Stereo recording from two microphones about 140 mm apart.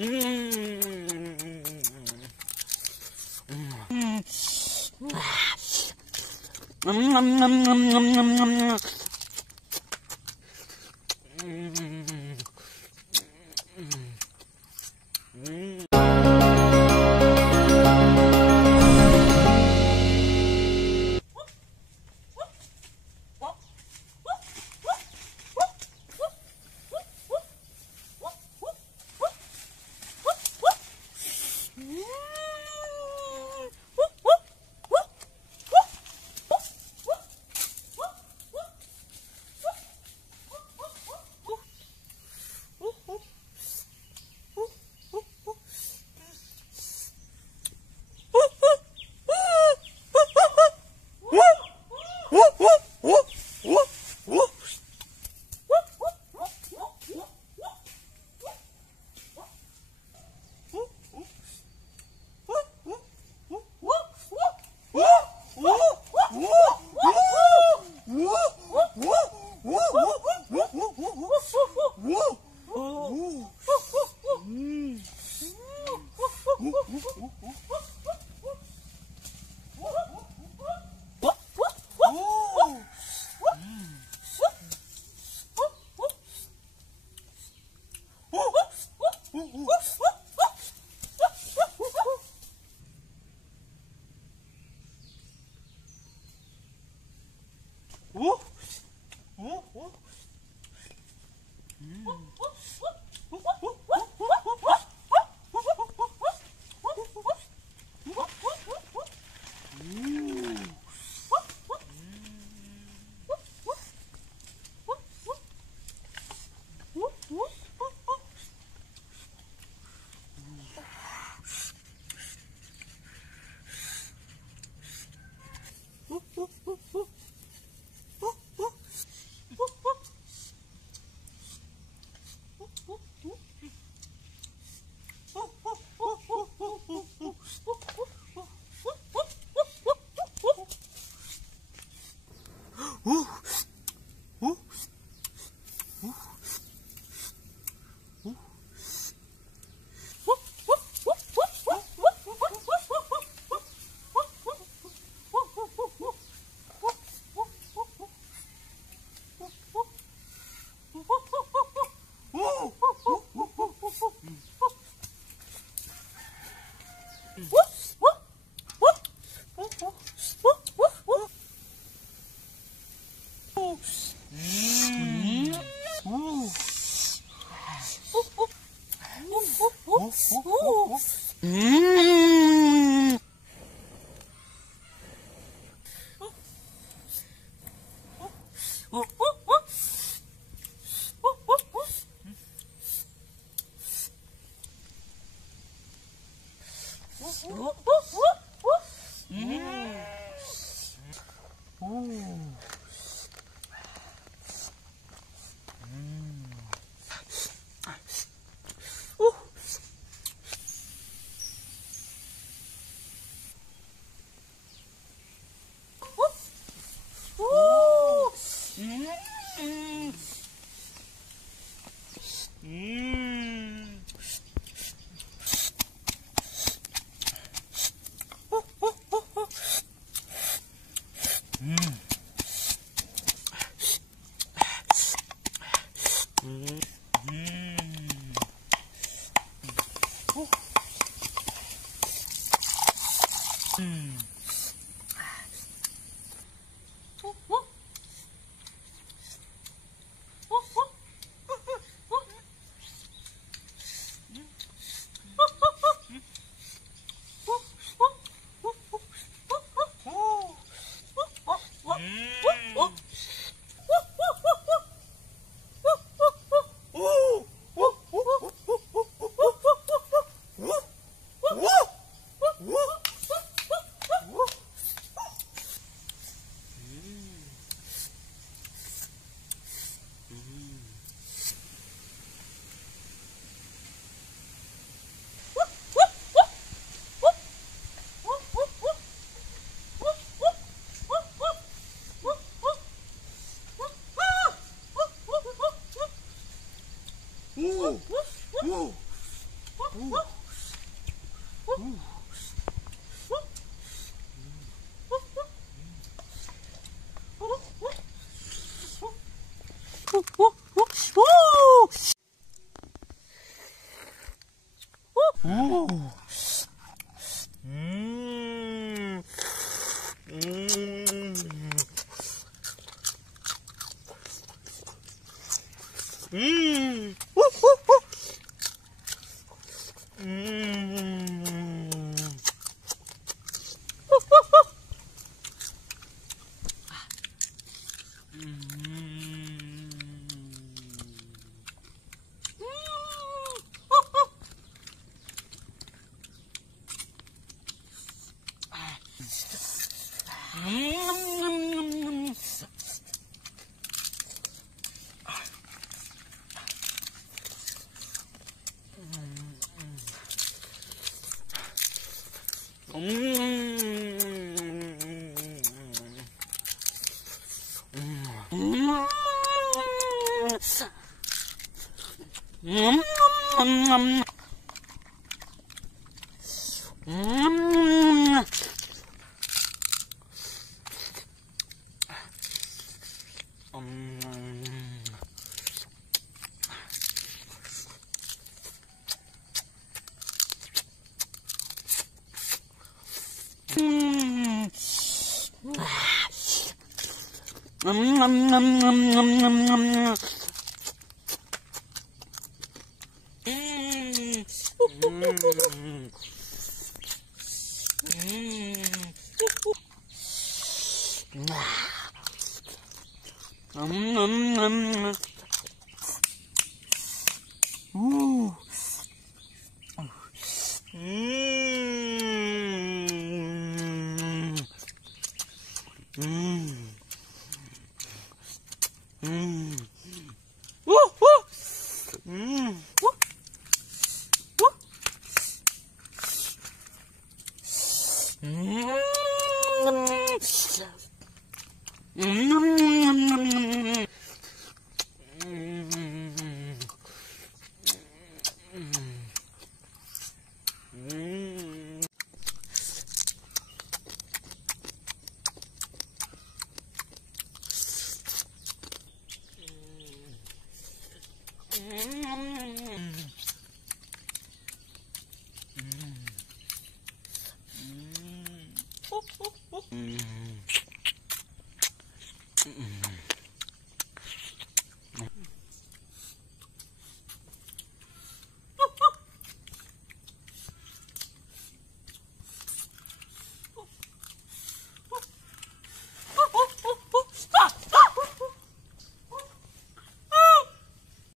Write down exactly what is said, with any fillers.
Whoa! Whoa! Whoa! Whoa! Mmm.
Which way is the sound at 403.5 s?
85° right.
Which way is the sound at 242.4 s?
15° right (ahead or behind).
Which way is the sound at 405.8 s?
5° right (ahead or behind).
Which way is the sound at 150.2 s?
40° right (ahead or behind).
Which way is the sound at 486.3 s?
Centre (ahead or behind).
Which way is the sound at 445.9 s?
Centre (ahead or behind).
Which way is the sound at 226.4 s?
5° right (ahead or behind).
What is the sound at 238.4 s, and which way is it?
Chopping, 65° right (ahead or behind).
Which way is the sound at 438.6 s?
Centre (ahead or behind).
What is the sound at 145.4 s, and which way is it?
Filing, 5° left (ahead or behind).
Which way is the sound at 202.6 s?
15° right (ahead or behind).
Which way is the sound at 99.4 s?
5° right (ahead or behind).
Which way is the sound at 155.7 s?
Centre (ahead or behind).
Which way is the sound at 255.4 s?
35° left (ahead or behind).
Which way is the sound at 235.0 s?
Centre (ahead or behind).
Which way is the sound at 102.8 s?
55° right (ahead or behind).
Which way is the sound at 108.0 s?
5° right (ahead or behind).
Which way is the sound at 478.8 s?
15° right (ahead or behind).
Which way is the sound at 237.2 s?
75° right (ahead or behind).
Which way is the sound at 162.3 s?
10° left (ahead or behind).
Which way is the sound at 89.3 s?
Centre (ahead or behind).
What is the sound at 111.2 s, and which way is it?
Horse, 10° right (ahead or behind).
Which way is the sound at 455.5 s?
5° left (ahead or behind).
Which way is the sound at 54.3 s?
35° left (ahead or behind).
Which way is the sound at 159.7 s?
Centre (ahead or behind).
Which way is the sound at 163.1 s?
Centre (ahead or behind).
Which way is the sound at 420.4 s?
Centre (ahead or behind).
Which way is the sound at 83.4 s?
20° left (ahead or behind).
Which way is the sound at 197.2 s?
Centre (ahead or behind).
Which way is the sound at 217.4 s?
5° right (ahead or behind).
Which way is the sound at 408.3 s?
90° right.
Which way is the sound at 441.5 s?
15° right (ahead or behind).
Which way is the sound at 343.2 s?
Centre (ahead or behind).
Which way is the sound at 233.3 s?
5° right (ahead or behind).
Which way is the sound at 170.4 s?
35° left (ahead or behind).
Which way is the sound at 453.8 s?
10° left (ahead or behind).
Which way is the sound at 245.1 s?
Centre (ahead or behind).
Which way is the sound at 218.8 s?
Centre (ahead or behind).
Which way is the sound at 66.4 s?
Centre (ahead or behind).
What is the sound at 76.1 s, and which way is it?
Snicker, 5° right (ahead or behind).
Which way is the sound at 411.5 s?
5° right (ahead or behind).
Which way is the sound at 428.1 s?
Centre (ahead or behind).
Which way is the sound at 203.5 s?
25° right (ahead or behind).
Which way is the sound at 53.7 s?
10° left (ahead or behind).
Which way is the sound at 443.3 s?
5° right (ahead or behind).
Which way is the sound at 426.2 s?
20° right (ahead or behind).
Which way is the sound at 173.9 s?
Centre (ahead or behind).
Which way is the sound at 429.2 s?
20° right (ahead or behind).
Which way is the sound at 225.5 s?
Centre (ahead or behind).